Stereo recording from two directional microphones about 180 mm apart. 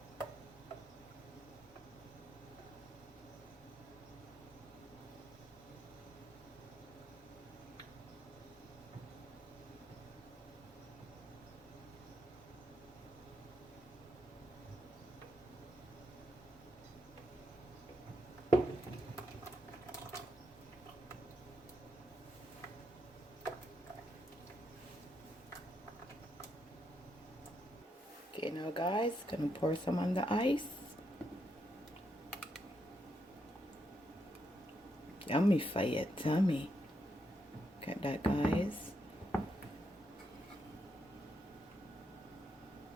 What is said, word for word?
Okay, now guys, gonna pour some on the ice. Yummy fire, tummy. Look at that, guys.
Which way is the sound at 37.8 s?
30° left (ahead or behind).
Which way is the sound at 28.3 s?
25° left (ahead or behind).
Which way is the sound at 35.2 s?
30° left (ahead or behind).